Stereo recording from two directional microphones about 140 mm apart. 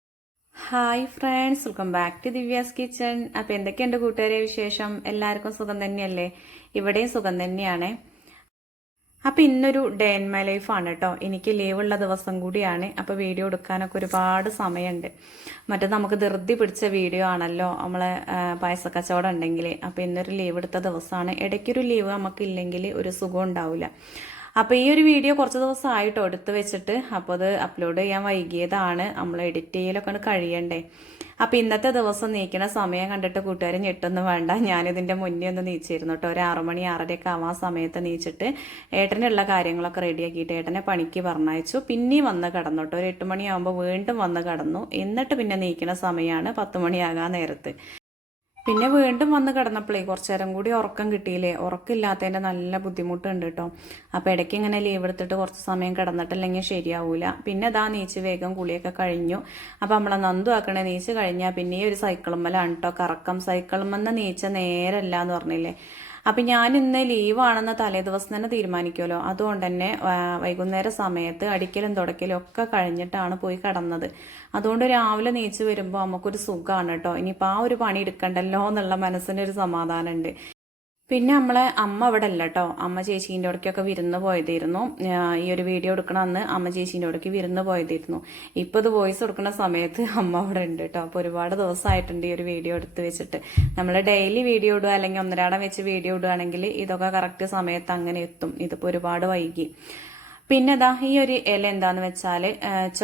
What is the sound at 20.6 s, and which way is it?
A woman's voice, 15° right (ahead or behind).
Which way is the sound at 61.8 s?
15° right (ahead or behind).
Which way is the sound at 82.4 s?
15° right (ahead or behind).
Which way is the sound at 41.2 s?
15° right (ahead or behind).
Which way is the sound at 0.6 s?
15° right (ahead or behind).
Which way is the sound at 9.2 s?
15° right (ahead or behind).